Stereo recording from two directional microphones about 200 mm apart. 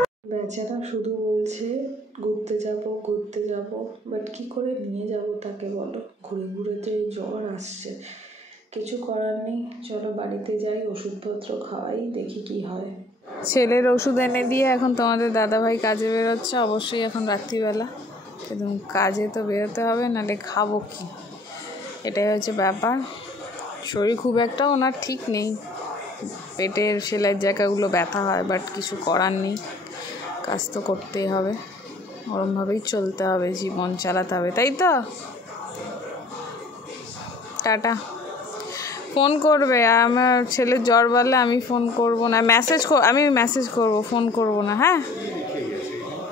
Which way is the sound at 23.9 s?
20° left (ahead or behind).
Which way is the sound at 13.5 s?
15° left (ahead or behind).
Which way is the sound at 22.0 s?
15° left (ahead or behind).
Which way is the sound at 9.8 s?
30° right (ahead or behind).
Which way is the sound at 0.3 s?
35° right (ahead or behind).